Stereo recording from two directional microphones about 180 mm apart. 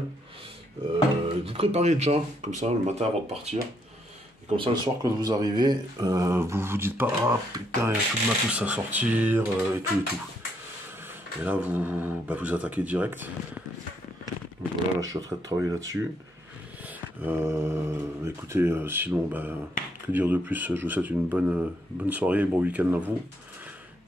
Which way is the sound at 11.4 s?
10° right (ahead or behind).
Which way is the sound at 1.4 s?
35° right (ahead or behind).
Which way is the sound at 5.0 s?
20° right (ahead or behind).